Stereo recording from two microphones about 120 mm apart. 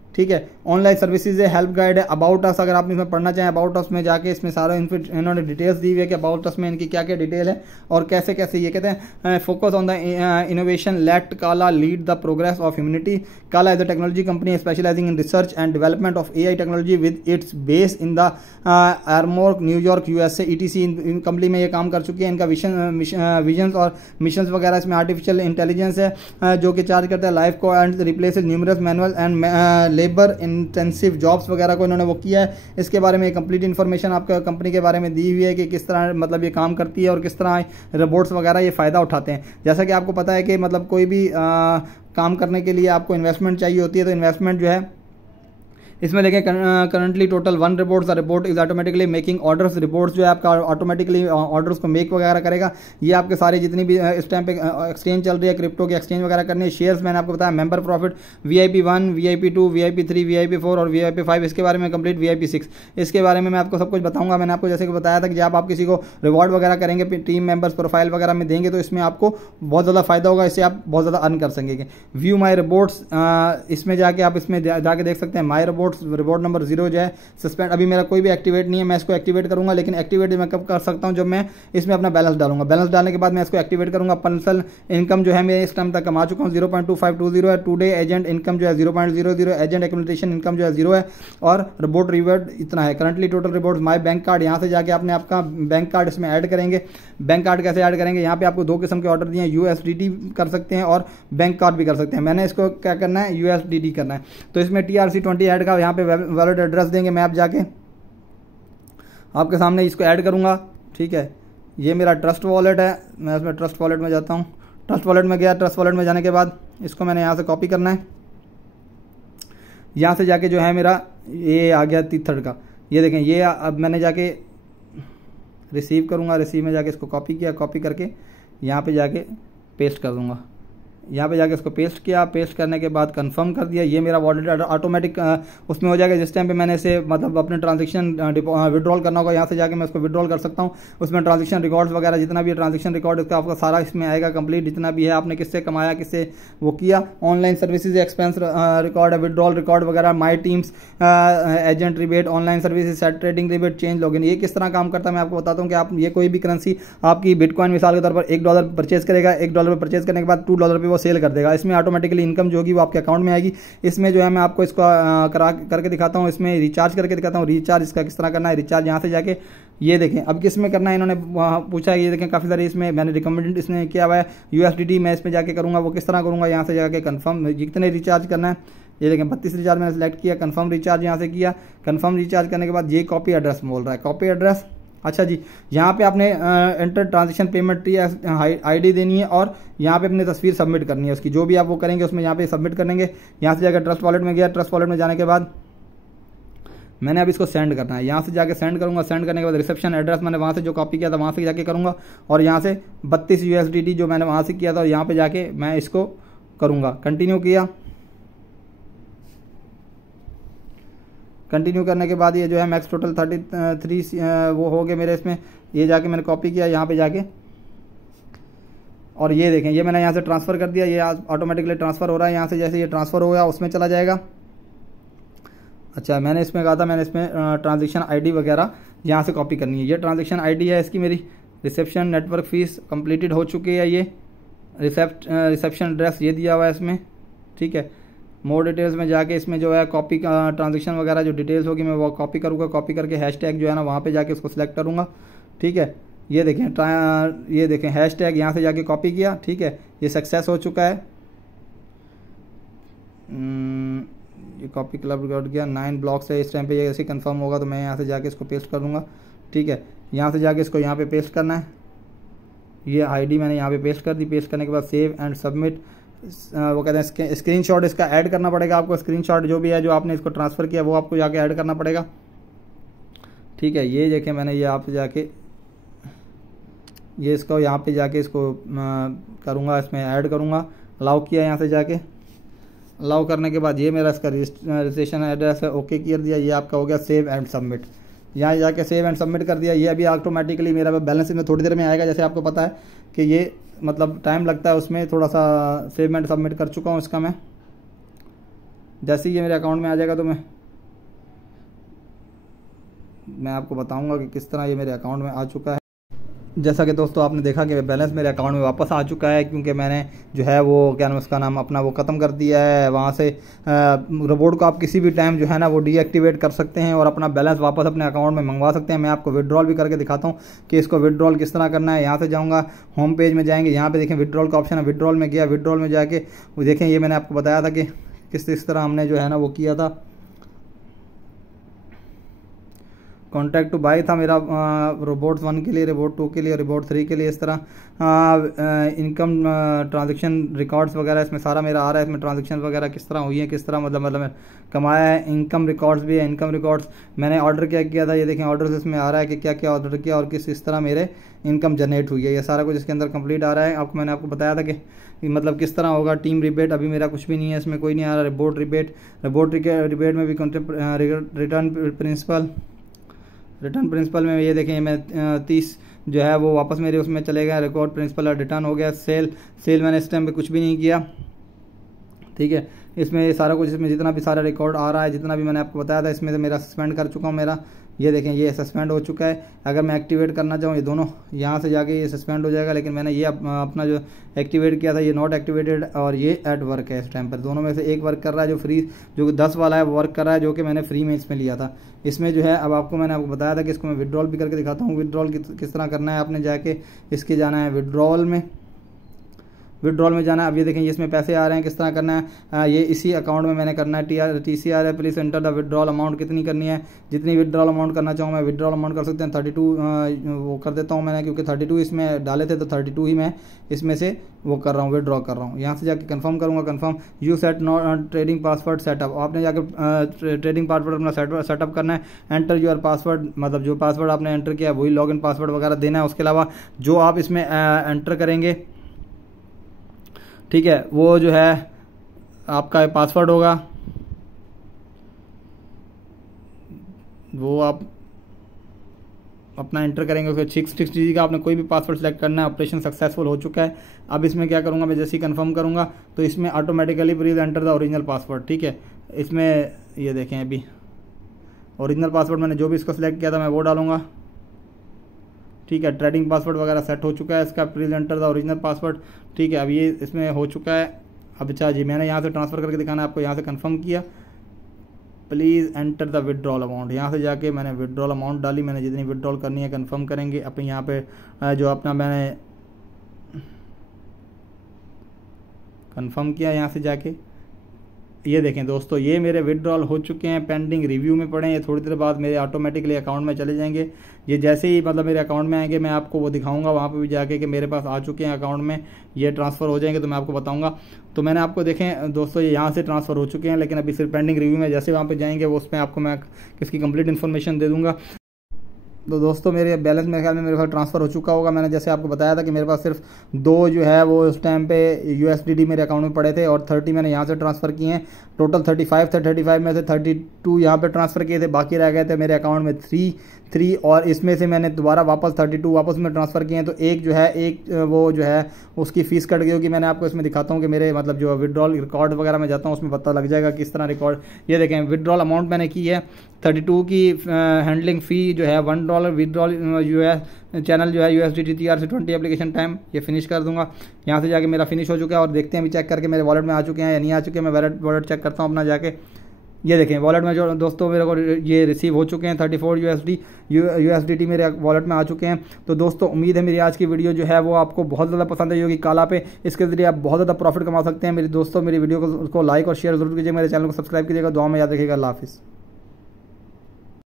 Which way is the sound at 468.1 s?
15° right (ahead or behind).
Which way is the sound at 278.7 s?
25° right (ahead or behind).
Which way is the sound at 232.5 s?
10° right (ahead or behind).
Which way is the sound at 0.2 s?
30° right (ahead or behind).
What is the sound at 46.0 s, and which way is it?
Speech, 10° right (ahead or behind).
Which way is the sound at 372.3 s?
20° right (ahead or behind).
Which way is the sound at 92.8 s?
25° right (ahead or behind).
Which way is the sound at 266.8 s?
40° right (ahead or behind).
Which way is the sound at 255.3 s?
20° right (ahead or behind).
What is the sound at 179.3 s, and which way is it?
Speech, 30° right (ahead or behind).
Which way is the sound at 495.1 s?
30° right (ahead or behind).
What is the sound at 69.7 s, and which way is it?
A man's voice, 30° right (ahead or behind).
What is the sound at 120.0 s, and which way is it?
A man's voice, 25° right (ahead or behind).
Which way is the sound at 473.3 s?
5° right (ahead or behind).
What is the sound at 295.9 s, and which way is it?
A man's voice, 15° right (ahead or behind).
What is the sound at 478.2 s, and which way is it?
A man's voice, 15° right (ahead or behind).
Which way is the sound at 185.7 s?
30° right (ahead or behind).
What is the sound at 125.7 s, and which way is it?
A man's voice, 20° right (ahead or behind).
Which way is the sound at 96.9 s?
10° right (ahead or behind).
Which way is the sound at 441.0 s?
20° right (ahead or behind).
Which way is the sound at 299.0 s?
20° right (ahead or behind).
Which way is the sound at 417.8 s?
20° right (ahead or behind).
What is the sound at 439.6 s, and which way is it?
Speech, 15° right (ahead or behind).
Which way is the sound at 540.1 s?
5° right (ahead or behind).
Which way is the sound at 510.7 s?
35° right (ahead or behind).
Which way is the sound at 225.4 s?
25° right (ahead or behind).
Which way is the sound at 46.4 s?
10° right (ahead or behind).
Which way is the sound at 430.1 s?
15° right (ahead or behind).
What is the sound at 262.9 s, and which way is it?
Speech, 20° right (ahead or behind).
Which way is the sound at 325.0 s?
30° right (ahead or behind).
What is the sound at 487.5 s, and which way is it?
A man's voice, 15° right (ahead or behind).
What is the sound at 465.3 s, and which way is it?
A man's voice, 30° right (ahead or behind).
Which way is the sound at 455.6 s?
20° right (ahead or behind).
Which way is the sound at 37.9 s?
25° right (ahead or behind).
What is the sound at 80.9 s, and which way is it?
Speech, 5° right (ahead or behind).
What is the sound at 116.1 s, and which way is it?
A man's voice, 20° right (ahead or behind).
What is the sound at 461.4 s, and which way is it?
A man's voice, 30° right (ahead or behind).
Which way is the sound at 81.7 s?
25° right (ahead or behind).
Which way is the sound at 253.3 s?
10° right (ahead or behind).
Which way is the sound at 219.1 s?
20° right (ahead or behind).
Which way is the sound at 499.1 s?
25° right (ahead or behind).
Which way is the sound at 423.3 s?
20° right (ahead or behind).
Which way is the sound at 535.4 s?
25° right (ahead or behind).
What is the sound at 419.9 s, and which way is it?
A man's voice, 15° right (ahead or behind).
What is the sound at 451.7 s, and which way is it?
A man's voice, 25° right (ahead or behind).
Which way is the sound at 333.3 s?
20° right (ahead or behind).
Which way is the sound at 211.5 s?
25° right (ahead or behind).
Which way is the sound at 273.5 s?
15° right (ahead or behind).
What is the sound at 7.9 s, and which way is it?
Speech, 25° right (ahead or behind).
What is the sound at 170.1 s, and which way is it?
Speech, 35° right (ahead or behind).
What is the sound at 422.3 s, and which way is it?
Speech, 25° right (ahead or behind).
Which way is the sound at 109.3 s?
30° right (ahead or behind).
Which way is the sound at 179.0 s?
15° right (ahead or behind).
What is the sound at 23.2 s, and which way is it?
Speech, 25° right (ahead or behind).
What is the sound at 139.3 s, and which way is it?
A man's voice, 35° right (ahead or behind).